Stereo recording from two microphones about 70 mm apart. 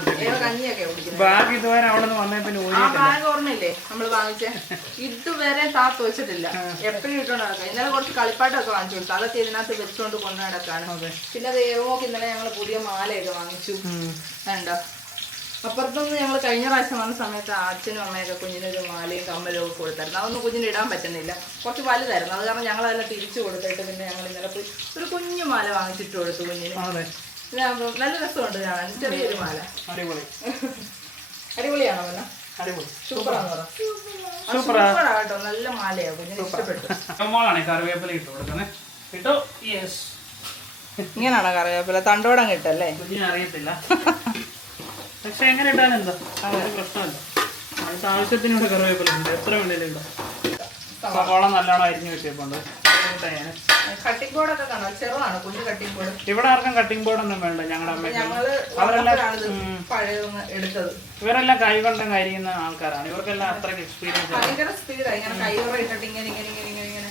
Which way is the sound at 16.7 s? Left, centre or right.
Centre.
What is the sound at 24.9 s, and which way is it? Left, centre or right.
Speech, right.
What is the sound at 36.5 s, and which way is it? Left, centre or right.
Speech, centre.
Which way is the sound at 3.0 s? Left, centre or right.
Centre.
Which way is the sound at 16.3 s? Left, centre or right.
Centre.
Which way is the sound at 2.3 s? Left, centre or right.
Centre.